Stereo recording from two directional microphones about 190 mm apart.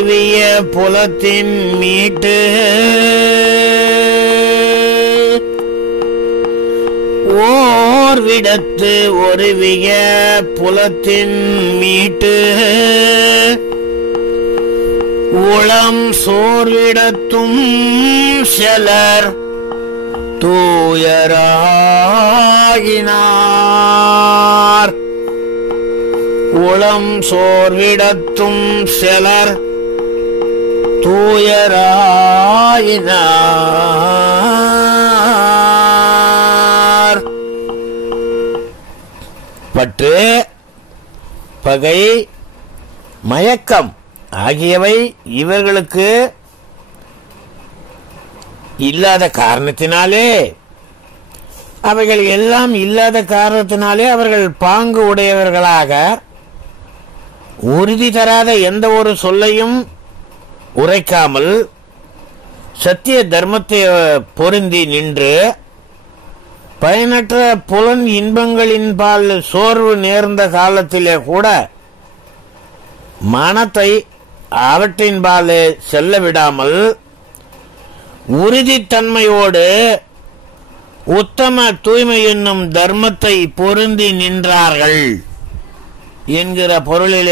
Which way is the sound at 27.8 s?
35° right (ahead or behind).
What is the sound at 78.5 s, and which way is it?
A man's voice, 30° right (ahead or behind).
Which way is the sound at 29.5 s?
55° left (ahead or behind).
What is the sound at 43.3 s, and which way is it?
Speech, 20° right (ahead or behind).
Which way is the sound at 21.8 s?
35° right (ahead or behind).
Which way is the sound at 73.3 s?
25° right (ahead or behind).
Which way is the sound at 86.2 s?
25° right (ahead or behind).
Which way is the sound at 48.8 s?
25° right (ahead or behind).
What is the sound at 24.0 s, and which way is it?
Mantra, 25° right (ahead or behind).